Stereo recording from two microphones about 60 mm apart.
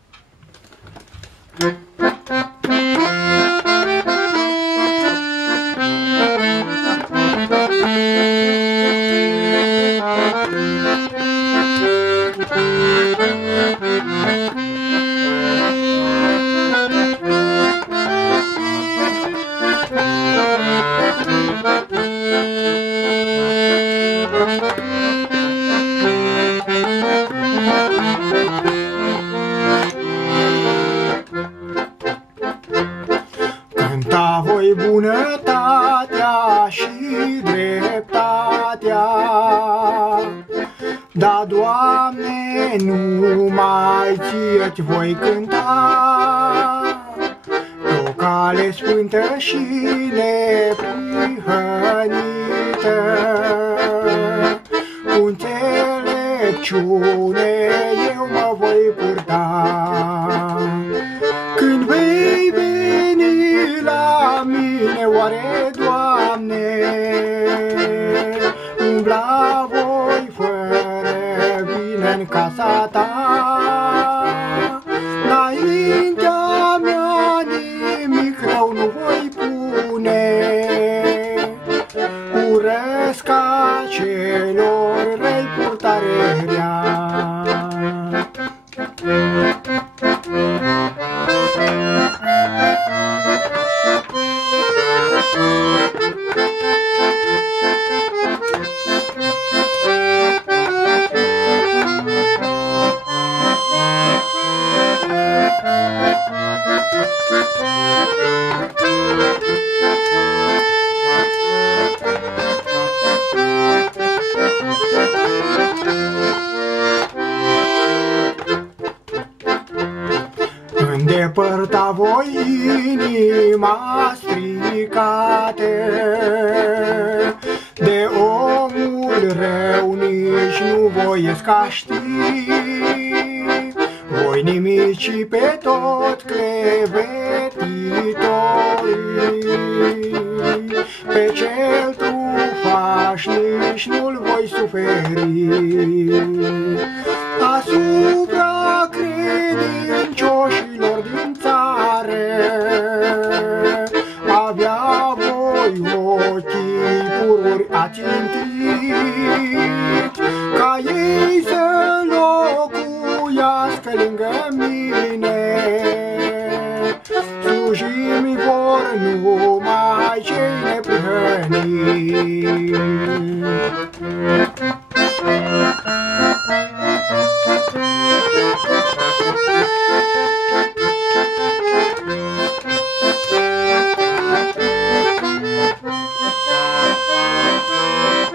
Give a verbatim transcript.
Cânta voi bunătatea și dreptatea, da, Doamne, numai Ție-ți voi cânta. O cale sfântă și neprihănită, cu înțelepciune eu mă voi purta. Când vei veni la mine, oare, Doamne, umbla voi fără vină în casa Ta? Înaintea mea nimic rău nu voi pune, urăsc acelor răi purtare rea. Îndepărta voi inima stricată de omul rău, nici nu voiesc a ști. Voi nimici pe tot clevetitorii, pe cel trufaș nici nu-l voi suferi. Asupra credincioșilor din țară avea voi ochii pururi ațintiți, ca ei să locuiască lângă mine. Slujimi vor numai cei neprihăniți.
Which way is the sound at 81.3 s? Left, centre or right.
Right.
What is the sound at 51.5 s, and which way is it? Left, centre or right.
Music, centre.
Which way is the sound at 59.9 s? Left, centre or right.
Right.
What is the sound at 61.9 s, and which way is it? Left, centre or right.
Music, centre.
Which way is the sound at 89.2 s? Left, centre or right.
Left.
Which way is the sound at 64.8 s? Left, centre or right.
Centre.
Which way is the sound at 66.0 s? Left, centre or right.
Centre.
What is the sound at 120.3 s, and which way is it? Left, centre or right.
Accordion, right.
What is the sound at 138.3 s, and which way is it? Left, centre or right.
Accordion, left.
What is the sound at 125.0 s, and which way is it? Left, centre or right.
Music, centre.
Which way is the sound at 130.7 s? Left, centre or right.
Left.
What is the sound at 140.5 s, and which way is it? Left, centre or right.
Accordion, centre.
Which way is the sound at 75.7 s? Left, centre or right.
Centre.